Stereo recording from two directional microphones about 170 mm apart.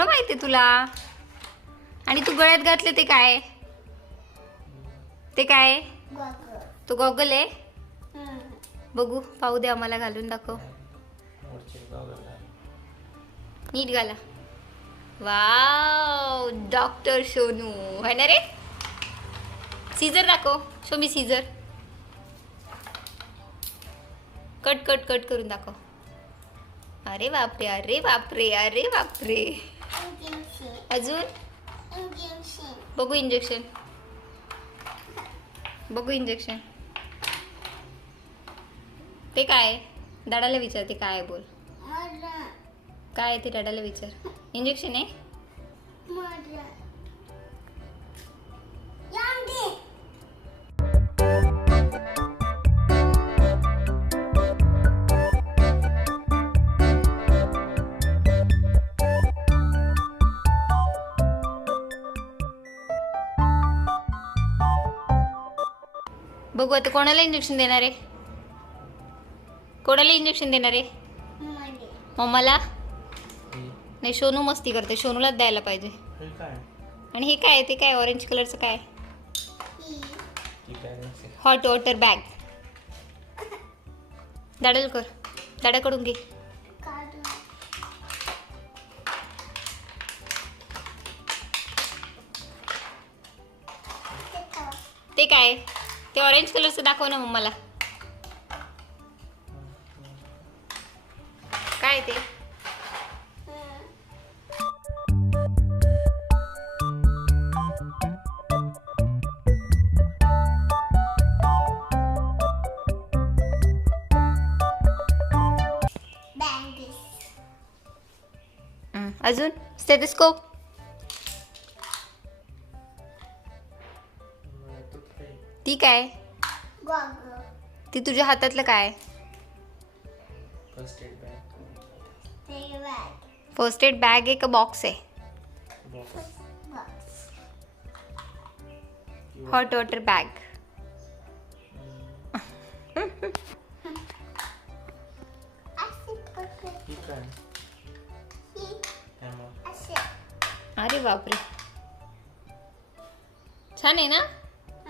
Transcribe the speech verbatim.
माहिती तुला? आणि तू गळ्यात घातले ते काय? ते काय? तो गॉगल आहे? बघू, पाहू दे, आम्हाला घालून दाखव. नीट घाला. वाव, डॉक्टर सोनू है ना रे. सीजर दाखव. शो मी सीजर. कट कट कट करून दाखव. अरे बापरे, अरे बापरे, अरे बापरे. अजून बघू इंजेक्शन. बघू इंजेक्शन. ते काय? दादाला विचार ते काय आहे बोल. काय ते दादाला विचार. इंजेक्शन आहे? बघू आता कोणाला इंजेक्शन देणार आहे? कोणाला इंजेक्शन देणार आहे? मम्माला? नाही, सोनू मस्ती करते, सोनूलाच द्यायला पाहिजे. आणि हे काय? ते काय ऑरेंज कलरचं काय? Hot water bag. दादाला कर. दादाकडून घे. ते काय? ते ऑरेंज कलरचं दाखव ना मम्माला. काय ते? अजून स्टेथोस्कोप. ती काय? ती तुझ्या हातातलं काय? First aid bag. First aid bag आहे का बॉक्स आहे? Hot water bag. अरे बापरे, छान आहे ना.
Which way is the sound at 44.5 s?
30° left (ahead or behind).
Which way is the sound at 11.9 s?
20° right (ahead or behind).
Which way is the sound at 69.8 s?
25° left (ahead or behind).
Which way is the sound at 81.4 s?
45° left (ahead or behind).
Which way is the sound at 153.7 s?
30° left (ahead or behind).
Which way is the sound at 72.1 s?
30° left (ahead or behind).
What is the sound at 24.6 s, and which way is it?
A woman's voice, 35° left (ahead or behind).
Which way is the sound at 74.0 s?
30° left (ahead or behind).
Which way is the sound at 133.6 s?
10° left (ahead or behind).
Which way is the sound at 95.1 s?
35° left (ahead or behind).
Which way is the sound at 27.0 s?
30° left (ahead or behind).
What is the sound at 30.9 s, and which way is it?
Speech, 45° left (ahead or behind).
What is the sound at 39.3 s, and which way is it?
A woman's voice, 30° left (ahead or behind).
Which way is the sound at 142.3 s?
10° left (ahead or behind).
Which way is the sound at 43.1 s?
30° left (ahead or behind).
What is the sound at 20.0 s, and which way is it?
A woman's voice, 30° left (ahead or behind).